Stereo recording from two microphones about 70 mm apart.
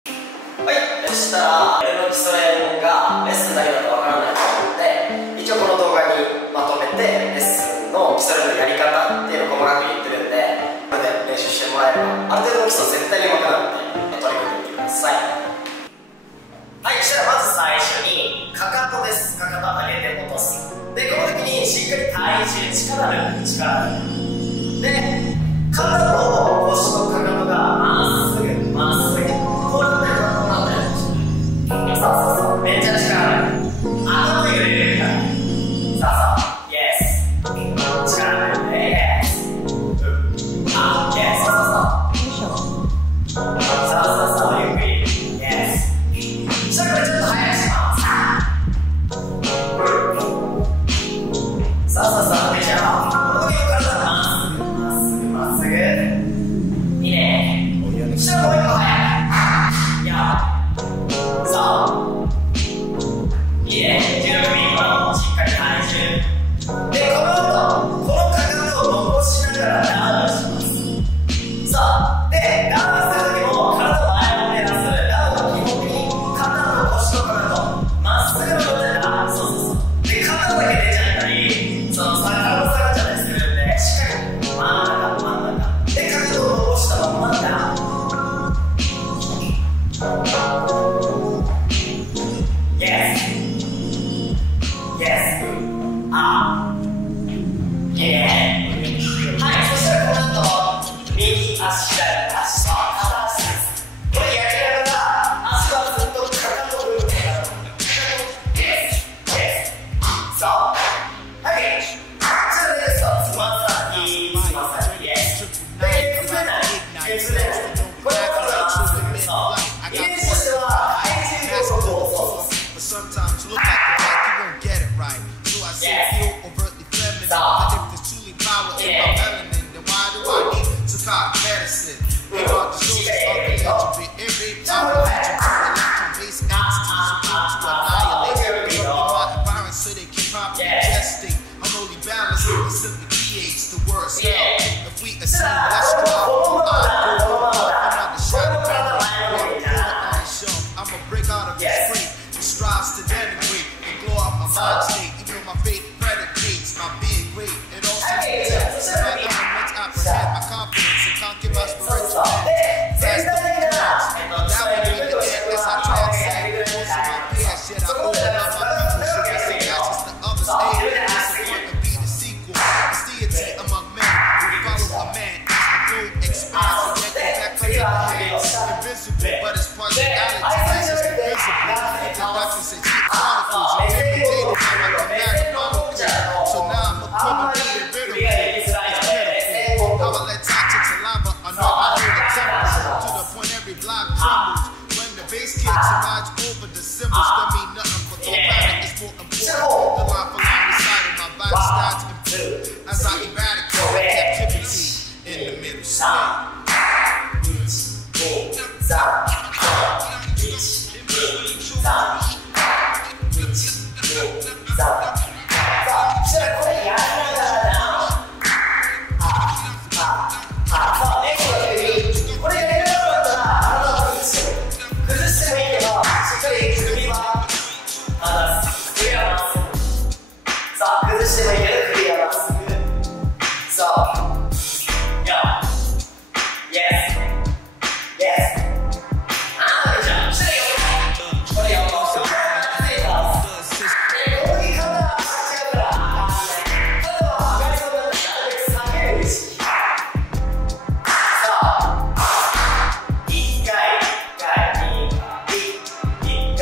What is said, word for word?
はい、そしたら俺の基礎練がレッスンだけだとわからないと思うので、一応この動画にまとめてレッスンの基礎練のやり方っていうのを細かく言ってるんで、これで練習してもらえればある程度の基礎絶対に上手くなるので取り組んでみてください。はい、そしたらまず最初にかかとです。かかと上げて落とす。でこの時にしっかり体重力抜く力抜くで、肩と腰とかかとがまっすぐまっすぐこうなったりこうなったりそうそうそう、めっちゃ力抜く。頭に入れるからそうそうイエス力抜くイエスあイエスそうそうそうそうそうそうゆっくりイエス。そしたらこれちょっと早くします。そうそうそう、めっちゃこの時の体がまっすぐまっすぐまっすぐいいね。そしたらもう一個早いやそういいね。じゅうろくビートしっかり体重で、この後このかかとを残しながらダウンします。そうでダウンする時も体を前を目指す。ダウンは基本的に肩と腰とかかとまっすぐの状態だ。そうそうそうで肩だけ出ちゃったりその体が下がっちゃったりするんで、しっかり真ん中真ん中でかかとを残したままダウンイエスイエスあいいね。はい、そしたらこの後右足左足と片足です。これやりながら足はずっとかかとを振る。イエスイエスそうはいちょっとですとつま先つま先イエスでケツ出ないケツ出ないこれは体まっすぐそうイメージとしては体重をこうそうそう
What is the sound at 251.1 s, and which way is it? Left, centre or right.
Music, centre.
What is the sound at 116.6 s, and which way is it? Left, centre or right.
Music, centre.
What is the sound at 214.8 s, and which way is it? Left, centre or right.
Music, centre.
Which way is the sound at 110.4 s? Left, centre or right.
Centre.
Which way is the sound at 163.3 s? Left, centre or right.
Centre.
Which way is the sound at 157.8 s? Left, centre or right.
Centre.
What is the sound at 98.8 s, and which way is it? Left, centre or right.
Music, centre.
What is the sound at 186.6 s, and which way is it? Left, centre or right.
Music, centre.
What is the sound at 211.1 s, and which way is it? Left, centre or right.
Music, centre.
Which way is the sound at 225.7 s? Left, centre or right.
Centre.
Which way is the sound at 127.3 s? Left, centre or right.
Centre.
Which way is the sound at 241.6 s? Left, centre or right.
Centre.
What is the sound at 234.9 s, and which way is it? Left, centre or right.
Music, centre.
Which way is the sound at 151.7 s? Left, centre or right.
Centre.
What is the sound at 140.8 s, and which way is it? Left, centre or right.
Music, centre.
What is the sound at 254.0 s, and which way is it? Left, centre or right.
Music, centre.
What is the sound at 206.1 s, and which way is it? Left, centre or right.
Music, centre.